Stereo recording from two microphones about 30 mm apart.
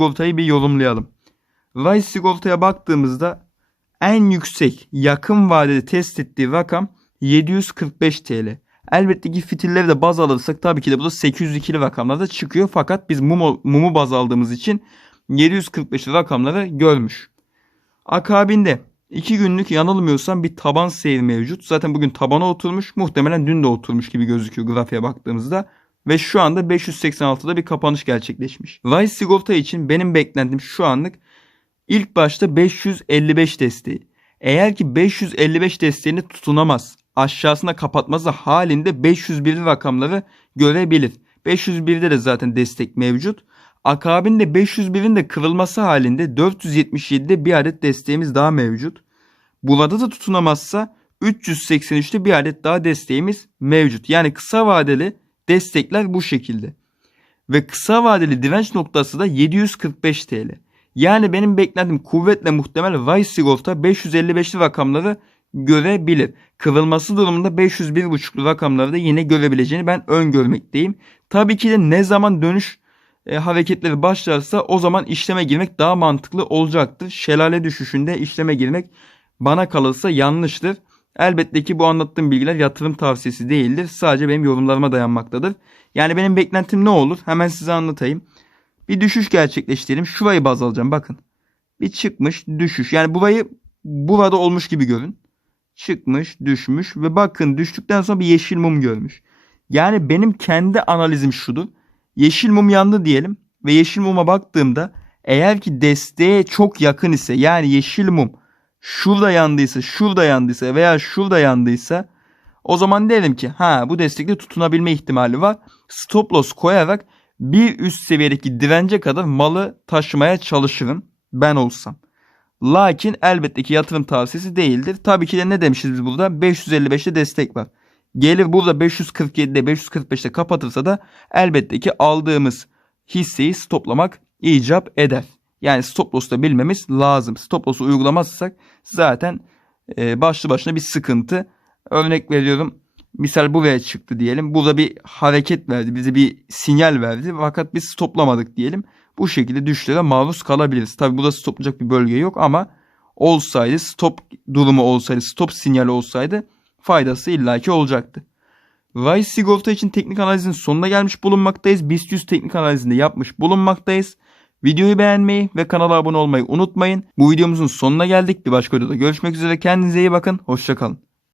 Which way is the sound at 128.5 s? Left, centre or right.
Left.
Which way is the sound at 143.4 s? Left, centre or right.
Right.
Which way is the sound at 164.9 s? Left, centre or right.
Left.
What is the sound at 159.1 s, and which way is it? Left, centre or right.
Speech, centre.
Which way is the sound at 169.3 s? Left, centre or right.
Centre.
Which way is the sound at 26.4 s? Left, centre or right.
Centre.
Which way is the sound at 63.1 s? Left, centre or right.
Left.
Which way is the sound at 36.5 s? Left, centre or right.
Centre.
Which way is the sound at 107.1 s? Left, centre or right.
Centre.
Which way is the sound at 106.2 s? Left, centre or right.
Centre.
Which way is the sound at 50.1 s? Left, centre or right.
Centre.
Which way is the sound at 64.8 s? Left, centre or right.
Centre.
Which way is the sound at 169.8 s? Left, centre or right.
Left.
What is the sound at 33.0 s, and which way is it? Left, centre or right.
Speech, left.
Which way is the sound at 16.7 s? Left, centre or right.
Left.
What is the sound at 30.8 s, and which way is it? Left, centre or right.
Speech, left.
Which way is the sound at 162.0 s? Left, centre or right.
Right.